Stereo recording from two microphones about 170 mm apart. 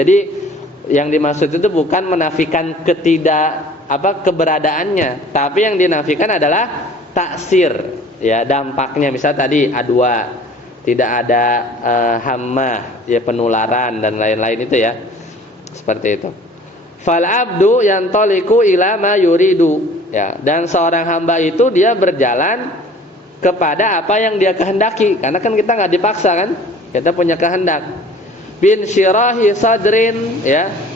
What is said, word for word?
Jadi yang dimaksud itu bukan menafikan ketidak apa keberadaannya, tapi yang dinafikan adalah taksir, ya, dampaknya. Misal tadi adwa, tidak ada uh, hammah, ya, penularan dan lain-lain itu, ya, seperti itu. Fal abdu yantaliqu ila ma yuridu, ya, dan seorang hamba itu dia berjalan kepada apa yang dia kehendaki, karena kan kita nggak dipaksa kan, kita punya kehendak. Bin syirahi sadrin, ya,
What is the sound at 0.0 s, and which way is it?
A man's voice, 45° left (ahead or behind).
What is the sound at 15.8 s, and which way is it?
A man's voice, 45° left (ahead or behind).